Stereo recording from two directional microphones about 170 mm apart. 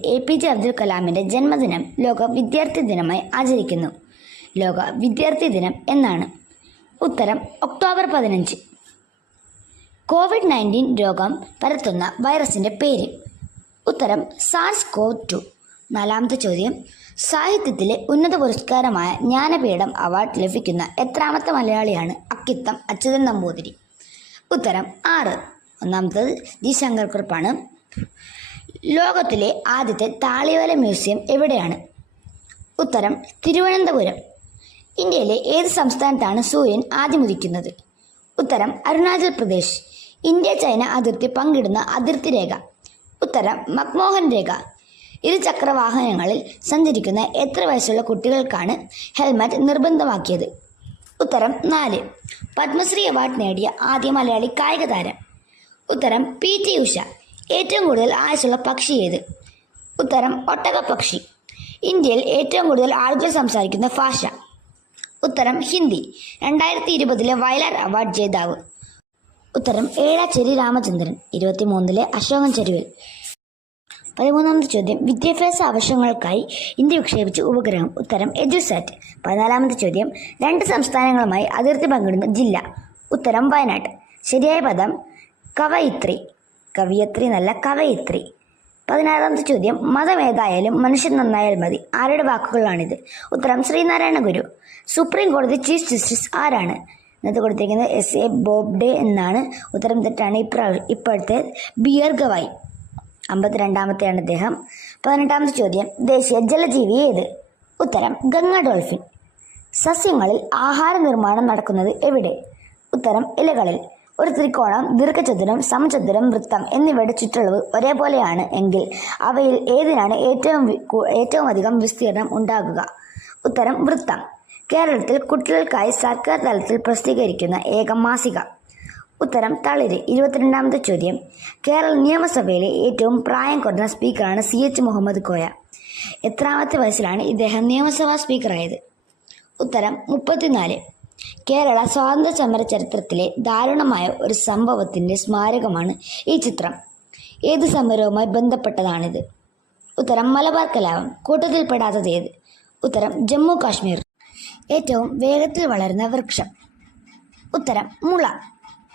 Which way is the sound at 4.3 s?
20° right (ahead or behind).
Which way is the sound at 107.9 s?
30° right (ahead or behind).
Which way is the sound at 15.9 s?
25° right (ahead or behind).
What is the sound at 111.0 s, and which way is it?
A woman's voice, 10° right (ahead or behind).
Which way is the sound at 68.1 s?
55° right (ahead or behind).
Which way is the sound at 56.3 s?
55° right (ahead or behind).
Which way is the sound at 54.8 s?
50° right (ahead or behind).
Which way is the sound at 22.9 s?
15° right (ahead or behind).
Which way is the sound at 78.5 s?
20° right (ahead or behind).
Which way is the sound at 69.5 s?
30° right (ahead or behind).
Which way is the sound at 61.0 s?
45° right (ahead or behind).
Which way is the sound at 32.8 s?
20° right (ahead or behind).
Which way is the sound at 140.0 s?
25° right (ahead or behind).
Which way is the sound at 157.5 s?
30° right (ahead or behind).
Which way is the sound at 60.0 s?
45° right (ahead or behind).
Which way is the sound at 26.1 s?
20° right (ahead or behind).